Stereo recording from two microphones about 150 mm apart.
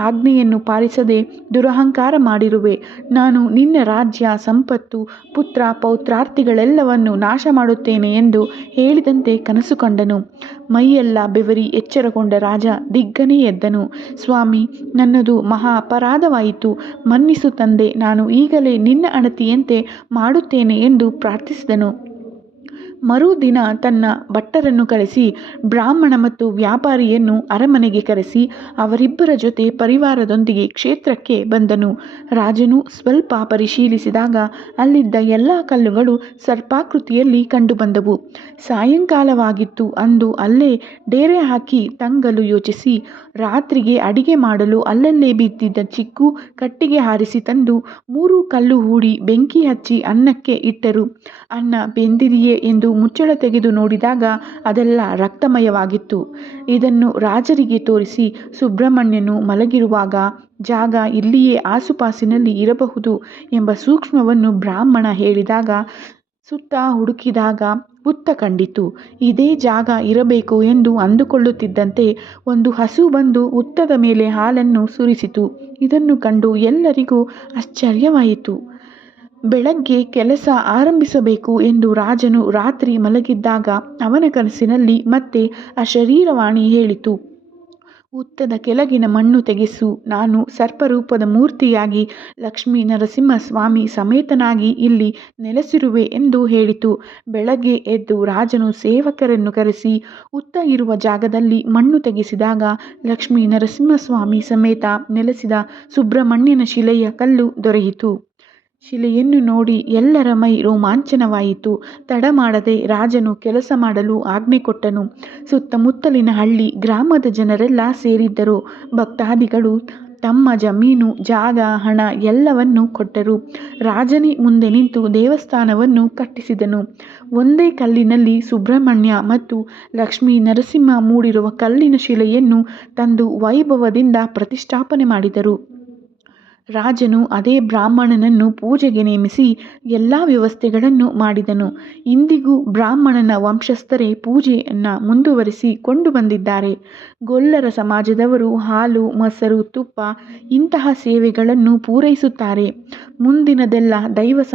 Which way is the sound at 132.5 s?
15° right (ahead or behind).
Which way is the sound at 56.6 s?
15° right (ahead or behind).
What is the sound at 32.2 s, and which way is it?
Speech, 20° right (ahead or behind).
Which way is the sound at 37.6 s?
30° right (ahead or behind).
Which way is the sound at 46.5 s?
15° right (ahead or behind).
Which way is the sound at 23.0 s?
20° right (ahead or behind).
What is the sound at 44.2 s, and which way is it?
Speech, 20° right (ahead or behind).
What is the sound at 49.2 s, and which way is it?
Speech, 20° right (ahead or behind).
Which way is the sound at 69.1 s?
20° right (ahead or behind).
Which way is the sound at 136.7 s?
25° right (ahead or behind).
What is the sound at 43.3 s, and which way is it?
A woman's voice, 15° right (ahead or behind).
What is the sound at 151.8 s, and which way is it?
A woman's voice, 30° right (ahead or behind).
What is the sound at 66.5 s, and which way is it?
A woman's voice, 15° right (ahead or behind).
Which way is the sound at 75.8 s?
15° right (ahead or behind).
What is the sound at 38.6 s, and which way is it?
A woman's voice, 15° right (ahead or behind).